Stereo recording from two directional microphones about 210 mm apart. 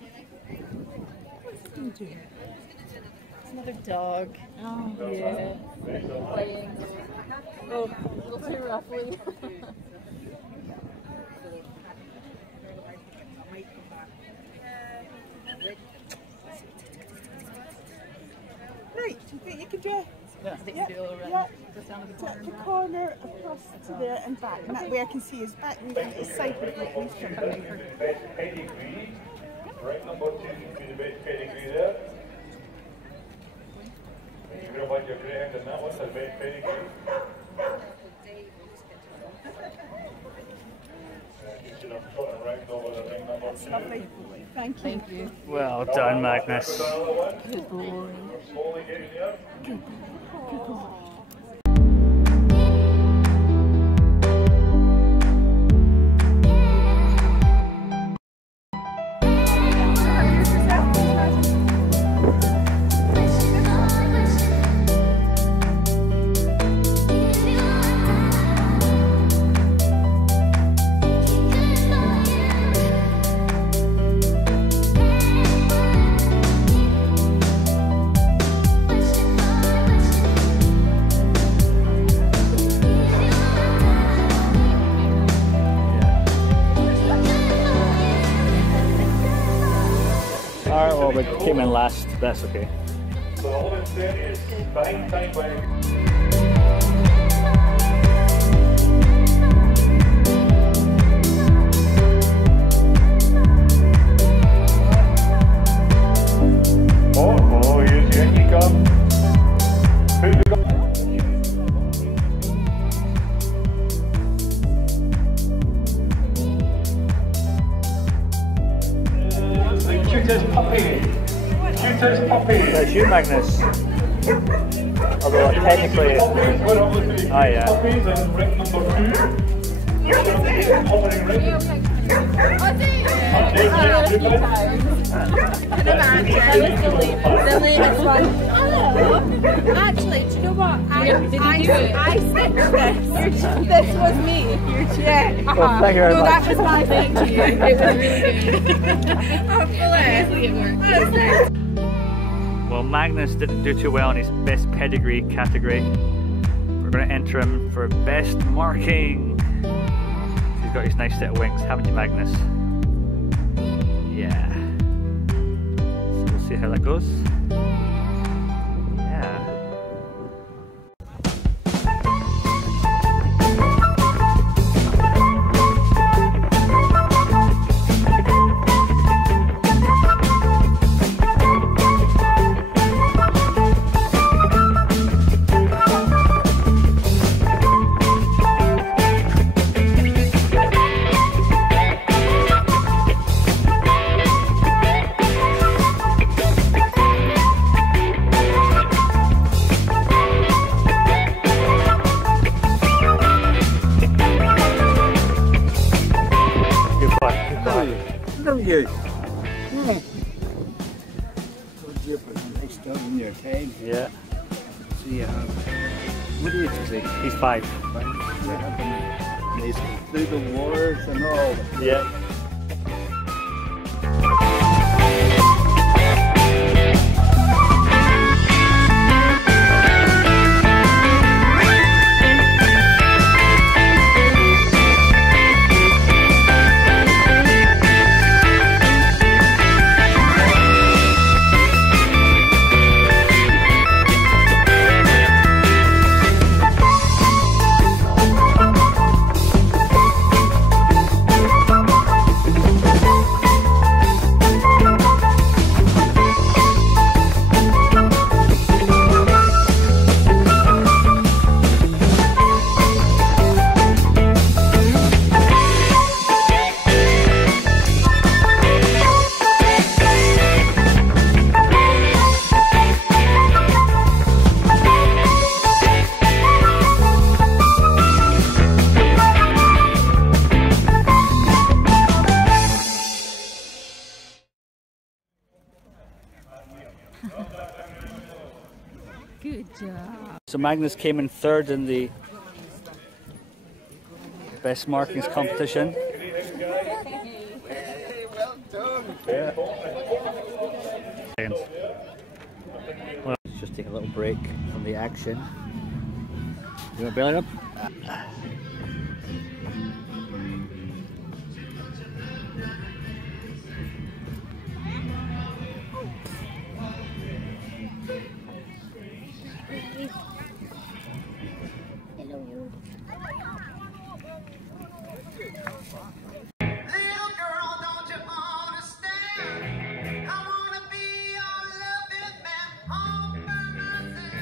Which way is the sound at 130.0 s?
45° right (ahead or behind).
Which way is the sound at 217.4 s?
5° left (ahead or behind).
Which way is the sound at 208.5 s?
15° right (ahead or behind).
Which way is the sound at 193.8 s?
Centre (ahead or behind).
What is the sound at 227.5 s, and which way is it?
Music, centre (ahead or behind).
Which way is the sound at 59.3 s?
Centre (ahead or behind).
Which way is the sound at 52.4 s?
Centre (ahead or behind).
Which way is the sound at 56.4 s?
Centre (ahead or behind).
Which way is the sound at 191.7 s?
Centre (ahead or behind).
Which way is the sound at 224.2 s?
Centre (ahead or behind).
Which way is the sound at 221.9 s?
10° left (ahead or behind).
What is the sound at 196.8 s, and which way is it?
Music, centre (ahead or behind).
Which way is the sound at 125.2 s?
Centre (ahead or behind).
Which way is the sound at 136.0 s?
15° right (ahead or behind).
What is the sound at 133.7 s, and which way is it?
Speech, 15° right (ahead or behind).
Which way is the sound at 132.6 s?
15° right (ahead or behind).